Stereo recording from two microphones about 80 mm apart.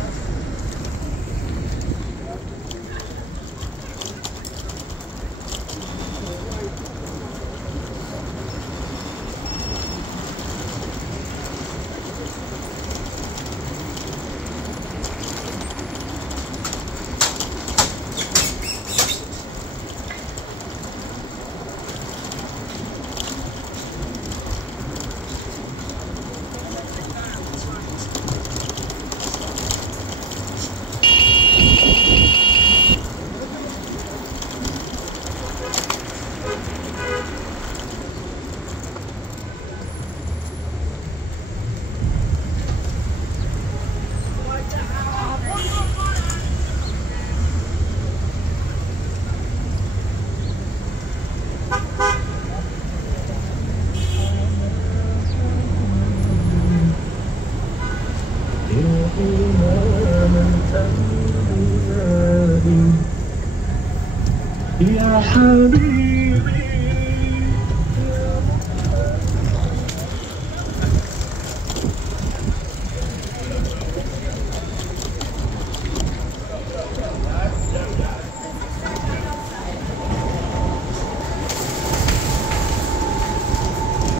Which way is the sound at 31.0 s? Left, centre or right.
Left.